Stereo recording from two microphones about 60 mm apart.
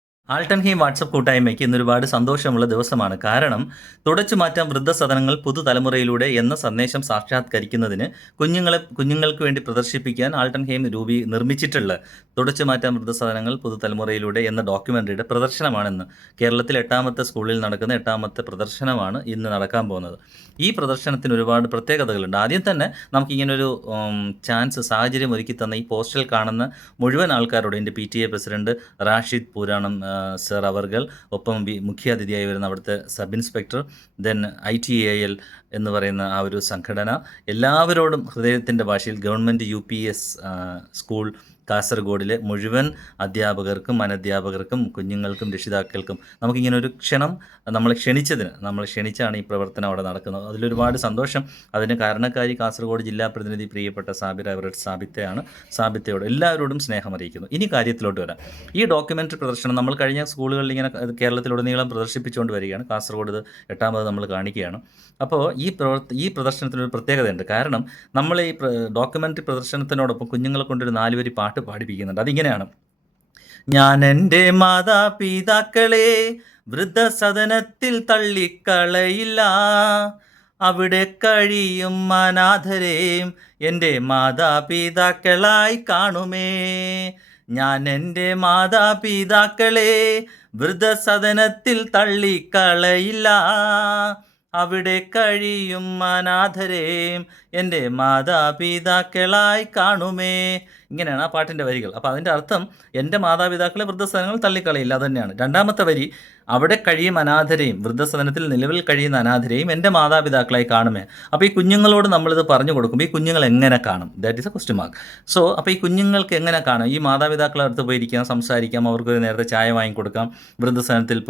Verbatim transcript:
Alton haem WhatsApp കൂട്ടായ്മയ്ക്ക് ഇന്നൊരുപാട് സന്തോഷമുള്ള ദിവസമാണ്. കാരണം തുടച്ചു മാറ്റാം വൃദ്ധസദനങ്ങൾ പുതുതലമുറയിലൂടെ എന്ന സന്ദേശം സാക്ഷാത്കരിക്കുന്നതിന് കുഞ്ഞുങ്ങളെ കുഞ്ഞുങ്ങൾക്ക് വേണ്ടി പ്രദർശിപ്പിക്കാൻ ആൾട്ടൺ ഹീം രൂപീ നിർമ്മിച്ചിട്ടുള്ള തുടച്ചു മാറ്റാം വൃദ്ധസദനങ്ങൾ പുതുതലമുറയിലൂടെ എന്ന ഡോക്യുമെൻ്ററിയുടെ പ്രദർശനമാണെന്ന്. കേരളത്തിൽ എട്ടാമത്തെ സ്കൂളിൽ നടക്കുന്ന എട്ടാമത്തെ പ്രദർശനമാണ് ഇന്ന് നടക്കാൻ പോകുന്നത്. ഈ പ്രദർശനത്തിന് ഒരുപാട് പ്രത്യേകതകളുണ്ട്. ആദ്യം തന്നെ നമുക്കിങ്ങനൊരു ചാൻസ് സാഹചര്യം ഒരുക്കി തന്ന ഈ പോസ്റ്ററിൽ കാണുന്ന മുഴുവൻ ആൾക്കാരോട് എൻ്റെ P T A president Rashid പൂരാണം sir അവർകൾ, ഒപ്പം മുഖ്യാതിഥിയായി വരുന്ന അവിടുത്തെ sub inspector, then I T A L എന്ന് പറയുന്ന ആ ഒരു സംഘടന, എല്ലാവരോടും ഹൃദയത്തിൻ്റെ ഭാഷയിൽ government U P S school കാസർഗോഡിലെ മുഴുവൻ അധ്യാപകർക്കും അനധ്യാപകർക്കും കുഞ്ഞുങ്ങൾക്കും രക്ഷിതാക്കൾക്കും നമുക്കിങ്ങനെ ഒരു ക്ഷണം നമ്മളെ ക്ഷണിച്ചതിന് നമ്മളെ ക്ഷണിച്ചാണ് ഈ പ്രവർത്തനം അവിടെ നടക്കുന്നത്. അതിലൊരുപാട് സന്തോഷം. അതിന് കാരണക്കാരി കാസർഗോഡ് ജില്ലാ പ്രതിനിധി പ്രിയപ്പെട്ട സാബിറ എവററ്റ് സാബിത്തയാണ്. സാബിത്തയോട് എല്ലാവരോടും സ്നേഹം അറിയിക്കുന്നു. ഇനി കാര്യത്തിലോട്ട് വരാം. ഈ ഡോക്യുമെൻ്ററി പ്രദർശനം നമ്മൾ കഴിഞ്ഞ സ്കൂളുകളിൽ ഇങ്ങനെ കേരളത്തിലുടനീളം പ്രദർശിപ്പിച്ചുകൊണ്ട് വരികയാണ്. കാസർഗോഡ് ഇത് എട്ടാമത് നമ്മൾ കാണിക്കുകയാണ്. അപ്പോൾ ഈ പ്രവർത്തി ഈ പ്രദർശനത്തിനൊരു പ്രത്യേകതയുണ്ട്. കാരണം നമ്മൾ ഈ ഡോക്യുമെൻ്ററി പ്രദർശനത്തിനോടൊപ്പം കുഞ്ഞുങ്ങളെ കൊണ്ടൊരു നാലുവരി പാട്ട് പാടിപ്പിക്കുന്നുണ്ട്. അതിങ്ങനെയാണ്: ഞാൻ എൻ്റെ മാതാപിതാക്കളെ വൃദ്ധസദനത്തിൽ തള്ളിക്കളയില്ല, അവിടെ കഴിയും അനാഥരെയും എൻ്റെ മാതാപിതാക്കളായി കാണുമേ. ഞാൻ എൻ്റെ മാതാപിതാക്കളെ വൃദ്ധസദനത്തിൽ തള്ളിക്കളയില്ല, അവിടെ കഴിയും അനാഥരെയും എൻ്റെ മാതാപിതാക്കളായി കാണുമേ. ഇങ്ങനെയാണ് ആ പാട്ടിൻ്റെ വരികൾ. അപ്പോൾ അതിൻ്റെ അർത്ഥം എൻ്റെ മാതാപിതാക്കളെ വൃദ്ധസദനങ്ങൾ തള്ളിക്കളയില്ല, അത് തന്നെയാണ്. രണ്ടാമത്തെ വരി, അവിടെ കഴിയും അനാഥരെയും, വൃദ്ധസദനത്തിൽ നിലവിൽ കഴിയുന്ന അനാഥരെയും എൻ്റെ മാതാപിതാക്കളായി കാണുമേ. അപ്പോൾ ഈ കുഞ്ഞുങ്ങളോട് നമ്മളിത് പറഞ്ഞു കൊടുക്കും. ഈ കുഞ്ഞുങ്ങൾ എങ്ങനെ കാണും? That is A question mark. So അപ്പോൾ ഈ കുഞ്ഞുങ്ങൾക്ക് എങ്ങനെ കാണും? ഈ മാതാപിതാക്കളെ അടുത്ത് പോയിരിക്കാം, സംസാരിക്കാം, അവർക്ക് നേരത്തെ ചായ വാങ്ങിക്കൊടുക്കാം, വൃദ്ധസദനത്തിൽ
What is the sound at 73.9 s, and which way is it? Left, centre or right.
Music, left.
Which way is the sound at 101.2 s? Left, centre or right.
Left.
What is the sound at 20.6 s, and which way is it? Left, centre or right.
Speech, left.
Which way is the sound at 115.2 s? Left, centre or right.
Left.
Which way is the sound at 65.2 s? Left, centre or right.
Left.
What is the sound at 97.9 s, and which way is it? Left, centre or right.
Music, left.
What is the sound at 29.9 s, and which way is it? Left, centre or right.
Speech, left.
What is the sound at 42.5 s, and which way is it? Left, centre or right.
Speech, left.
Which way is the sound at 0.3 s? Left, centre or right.
Left.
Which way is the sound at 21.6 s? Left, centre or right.
Left.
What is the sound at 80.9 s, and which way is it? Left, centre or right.
Music, left.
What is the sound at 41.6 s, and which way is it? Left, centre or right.
Speech, left.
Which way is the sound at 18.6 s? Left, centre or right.
Left.